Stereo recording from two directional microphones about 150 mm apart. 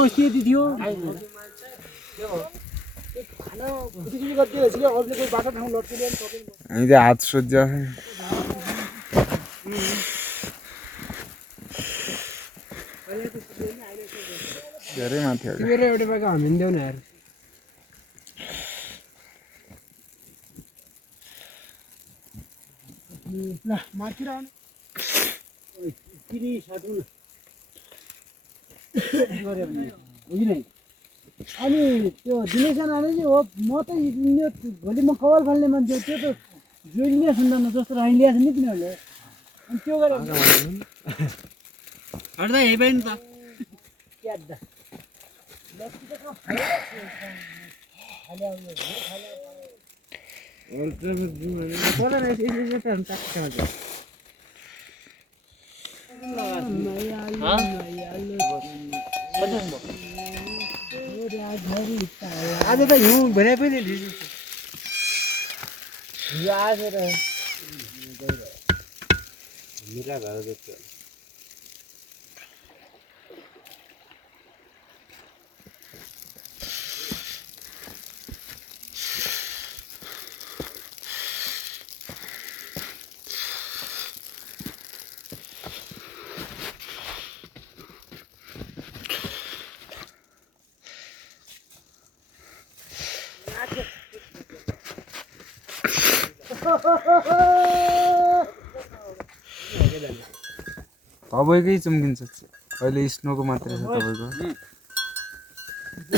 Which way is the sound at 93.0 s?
5° right (ahead or behind).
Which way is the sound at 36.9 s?
30° right (ahead or behind).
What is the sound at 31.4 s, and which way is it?
Speech, 5° right (ahead or behind).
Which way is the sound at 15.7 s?
80° left.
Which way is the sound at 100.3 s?
5° right (ahead or behind).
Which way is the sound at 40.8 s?
40° left (ahead or behind).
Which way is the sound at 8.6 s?
15° right (ahead or behind).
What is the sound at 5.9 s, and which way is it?
Speech, 10° right (ahead or behind).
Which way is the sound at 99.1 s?
Centre (ahead or behind).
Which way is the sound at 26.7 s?
85° right.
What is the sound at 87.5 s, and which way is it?
Clip-clop, 15° left (ahead or behind).